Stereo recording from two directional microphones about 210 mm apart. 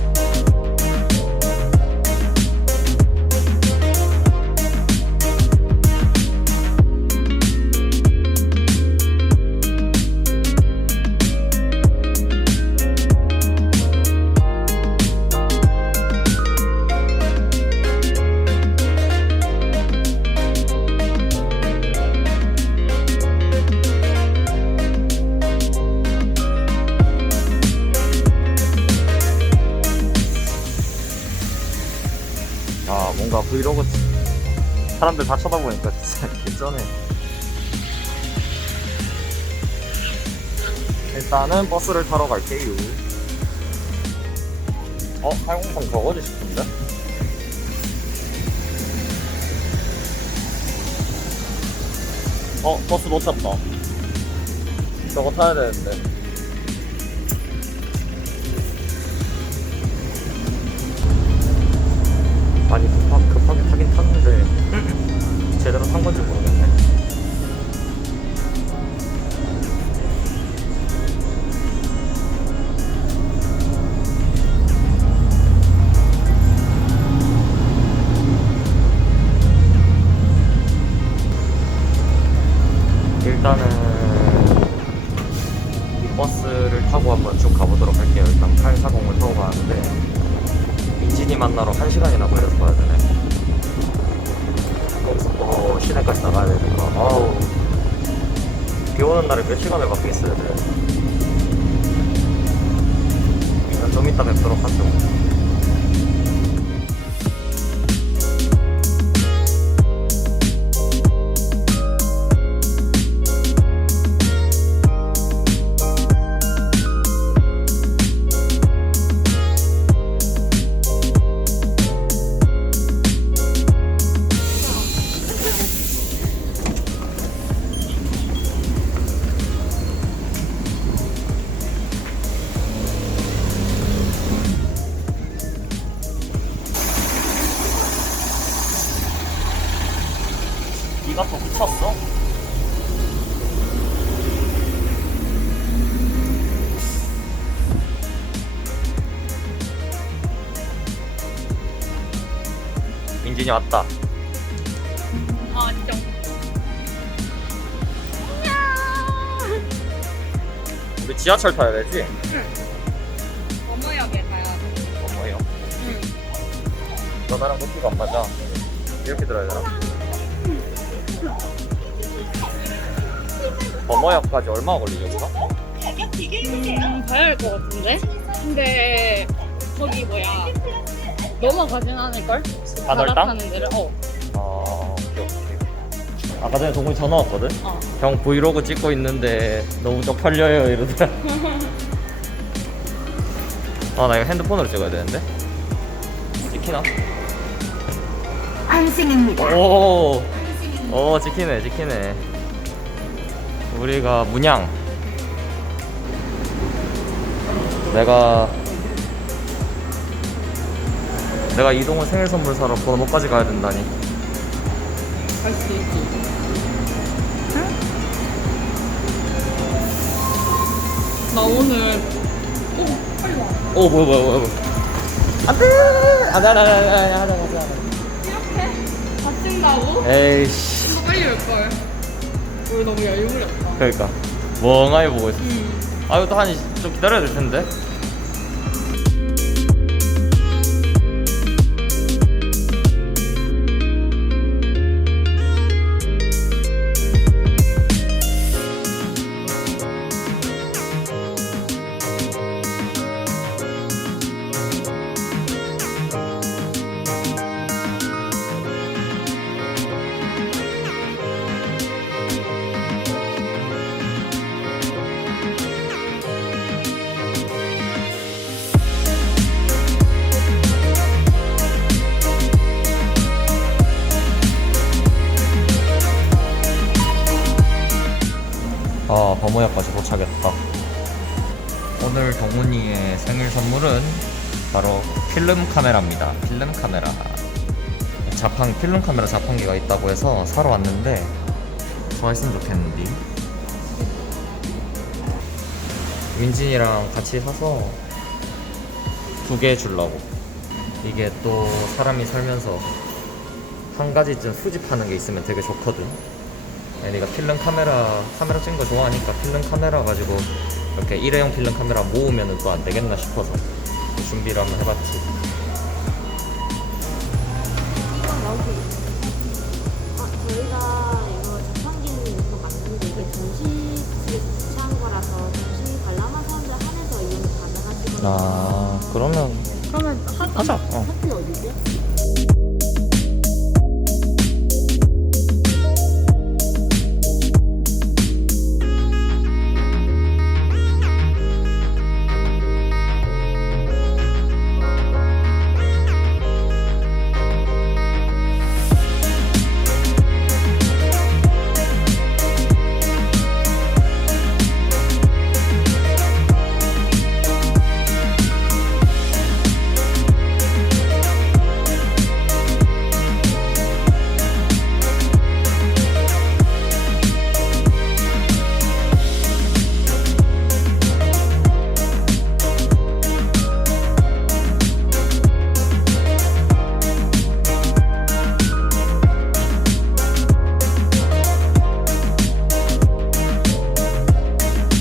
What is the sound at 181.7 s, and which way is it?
Speech, 15° left (ahead or behind).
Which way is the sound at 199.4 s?
10° left (ahead or behind).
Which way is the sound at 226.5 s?
25° left (ahead or behind).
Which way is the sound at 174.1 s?
15° right (ahead or behind).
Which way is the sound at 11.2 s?
Centre (ahead or behind).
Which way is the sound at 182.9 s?
10° right (ahead or behind).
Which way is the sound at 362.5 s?
Centre (ahead or behind).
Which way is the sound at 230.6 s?
5° left (ahead or behind).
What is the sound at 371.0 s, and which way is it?
Music, centre (ahead or behind).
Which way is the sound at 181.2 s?
Centre (ahead or behind).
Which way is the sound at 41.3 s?
15° right (ahead or behind).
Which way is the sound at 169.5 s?
Centre (ahead or behind).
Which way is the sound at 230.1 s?
20° left (ahead or behind).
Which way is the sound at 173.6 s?
Centre (ahead or behind).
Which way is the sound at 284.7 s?
55° left (ahead or behind).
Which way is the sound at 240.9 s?
Centre (ahead or behind).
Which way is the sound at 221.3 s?
25° left (ahead or behind).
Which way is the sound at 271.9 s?
Centre (ahead or behind).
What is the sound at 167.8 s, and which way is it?
Speech, 10° right (ahead or behind).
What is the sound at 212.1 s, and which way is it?
Speech, 15° left (ahead or behind).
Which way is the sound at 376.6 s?
Centre (ahead or behind).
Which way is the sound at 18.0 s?
Centre (ahead or behind).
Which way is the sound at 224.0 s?
30° left (ahead or behind).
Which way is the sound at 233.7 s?
10° right (ahead or behind).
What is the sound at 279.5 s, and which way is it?
Speech, 30° left (ahead or behind).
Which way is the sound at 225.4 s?
15° left (ahead or behind).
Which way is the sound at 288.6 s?
50° left (ahead or behind).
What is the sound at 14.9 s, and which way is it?
Music, centre (ahead or behind).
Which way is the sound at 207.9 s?
10° right (ahead or behind).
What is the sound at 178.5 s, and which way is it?
Speech, 35° left (ahead or behind).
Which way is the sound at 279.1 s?
30° left (ahead or behind).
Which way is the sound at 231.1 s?
55° left (ahead or behind).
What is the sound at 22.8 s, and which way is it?
Music, centre (ahead or behind).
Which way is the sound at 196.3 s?
Centre (ahead or behind).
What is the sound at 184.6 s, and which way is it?
Music, centre (ahead or behind).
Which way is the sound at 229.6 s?
40° left (ahead or behind).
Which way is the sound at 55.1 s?
20° left (ahead or behind).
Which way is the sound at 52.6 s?
Centre (ahead or behind).